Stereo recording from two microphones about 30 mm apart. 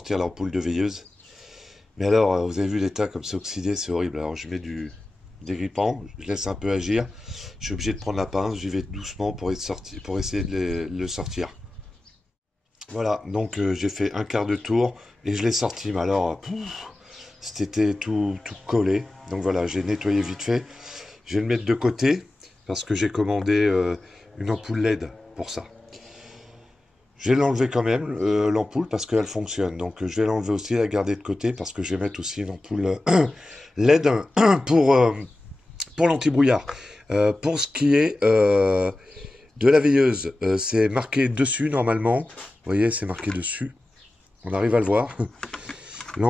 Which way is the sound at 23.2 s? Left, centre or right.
Centre.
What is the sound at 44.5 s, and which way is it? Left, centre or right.
Speech, right.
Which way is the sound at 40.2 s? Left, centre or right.
Centre.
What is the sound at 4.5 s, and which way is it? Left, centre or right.
Speech, centre.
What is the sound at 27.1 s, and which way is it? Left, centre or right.
Speech, right.